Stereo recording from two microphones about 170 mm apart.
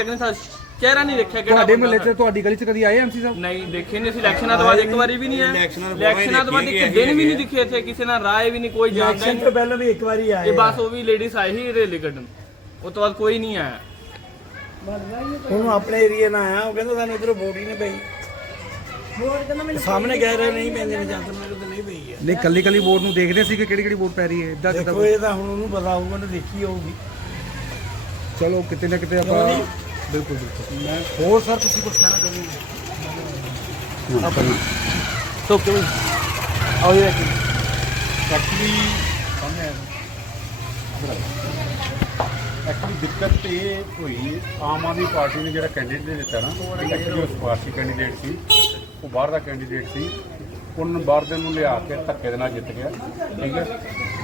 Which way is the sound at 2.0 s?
50° right (ahead or behind).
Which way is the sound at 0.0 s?
Centre (ahead or behind).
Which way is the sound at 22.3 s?
75° right (ahead or behind).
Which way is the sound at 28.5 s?
70° right (ahead or behind).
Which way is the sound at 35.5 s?
5° right (ahead or behind).